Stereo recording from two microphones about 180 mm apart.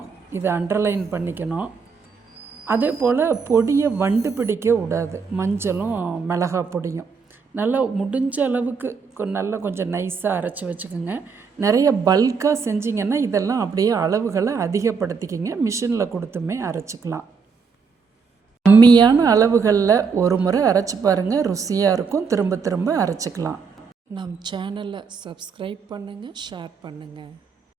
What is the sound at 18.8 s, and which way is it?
A woman's voice, 25° right (ahead or behind).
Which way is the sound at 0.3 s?
15° right (ahead or behind).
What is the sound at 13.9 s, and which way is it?
Speech, 20° right (ahead or behind).